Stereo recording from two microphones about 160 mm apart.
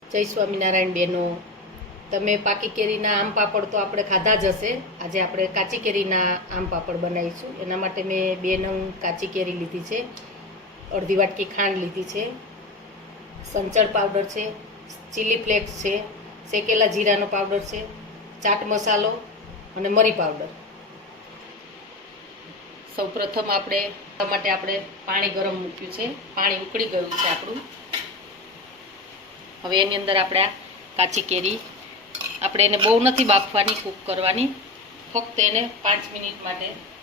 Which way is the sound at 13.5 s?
50° right (ahead or behind).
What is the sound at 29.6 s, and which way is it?
A woman's voice, 30° right (ahead or behind).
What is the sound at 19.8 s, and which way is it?
A woman's voice, 50° right (ahead or behind).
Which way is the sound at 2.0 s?
50° right (ahead or behind).